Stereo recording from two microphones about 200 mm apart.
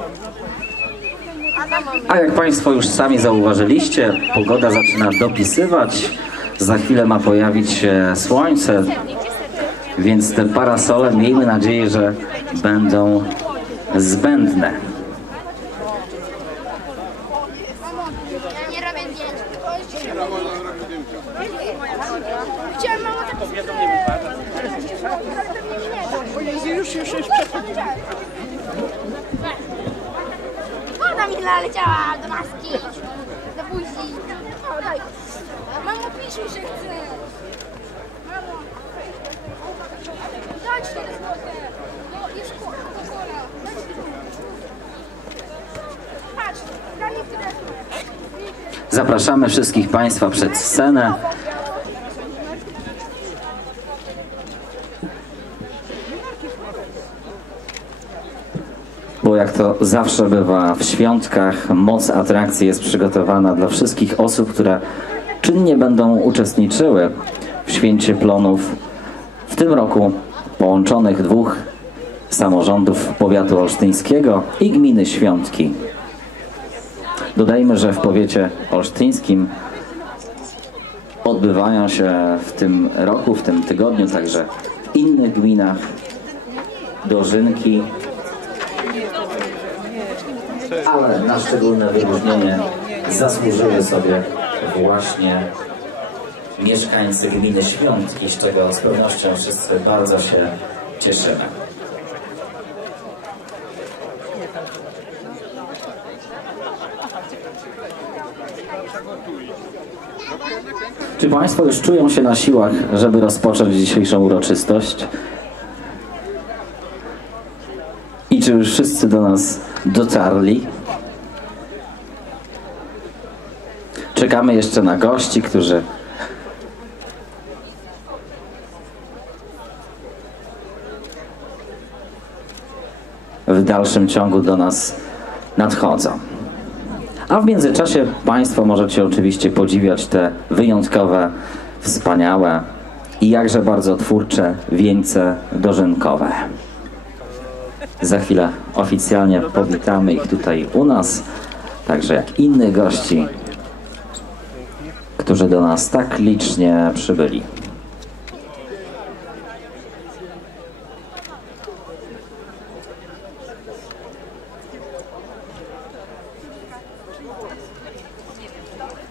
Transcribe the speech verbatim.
A jak Państwo już sami zauważyliście, pogoda zaczyna dopisywać. Za chwilę ma pojawić się słońce, więc te parasole, miejmy nadzieję, że będą zbędne. Już, już, już. Woda mi naleciała do maski, do buzi. O, daj. Mamo, pisz mi się chce. Mamo, daj cztery złote. No, jest Coca-Cola. Patrz, daj mi telefon. Zapraszamy wszystkich Państwa przed scenę. Bo jak to zawsze bywa w świątkach, moc atrakcji jest przygotowana dla wszystkich osób, które czynnie będą uczestniczyły w Święcie Plonów. W tym roku połączonych dwóch samorządów powiatu olsztyńskiego i gminy Świątki. Dodajmy, że w powiecie olsztyńskim odbywają się w tym roku, w tym tygodniu także w innych gminach dożynki, ale na szczególne wyróżnienie zasłużyły sobie właśnie mieszkańcy gminy Świątki, z czego z pewnością wszyscy bardzo się cieszymy. Czy Państwo już czują się na siłach, żeby rozpocząć dzisiejszą uroczystość? I czy już wszyscy do nas dotarli? Czekamy jeszcze na gości, którzy w dalszym ciągu do nas nadchodzą. A w międzyczasie Państwo możecie oczywiście podziwiać te wyjątkowe, wspaniałe i jakże bardzo twórcze wieńce dożynkowe. Za chwilę oficjalnie powitamy ich tutaj u nas, także jak innych gości, którzy do nas tak licznie przybyli.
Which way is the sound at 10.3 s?
Centre (ahead or behind).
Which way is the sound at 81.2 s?
40° left (ahead or behind).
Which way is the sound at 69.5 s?
Centre (ahead or behind).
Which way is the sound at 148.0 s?
Centre (ahead or behind).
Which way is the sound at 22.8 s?
5° left (ahead or behind).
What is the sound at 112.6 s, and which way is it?
Speech, 5° left (ahead or behind).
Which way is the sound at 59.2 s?
Centre (ahead or behind).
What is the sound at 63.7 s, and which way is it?
Speech, centre (ahead or behind).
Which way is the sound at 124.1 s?
Centre (ahead or behind).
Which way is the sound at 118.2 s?
Centre (ahead or behind).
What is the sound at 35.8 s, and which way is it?
Chatter, 5° left (ahead or behind).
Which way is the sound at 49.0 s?
5° right (ahead or behind).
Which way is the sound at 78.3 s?
5° right (ahead or behind).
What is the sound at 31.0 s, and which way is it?
Speech, centre (ahead or behind).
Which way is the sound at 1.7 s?
Centre (ahead or behind).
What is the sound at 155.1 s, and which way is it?
Speech, centre (ahead or behind).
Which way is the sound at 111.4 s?
15° right (ahead or behind).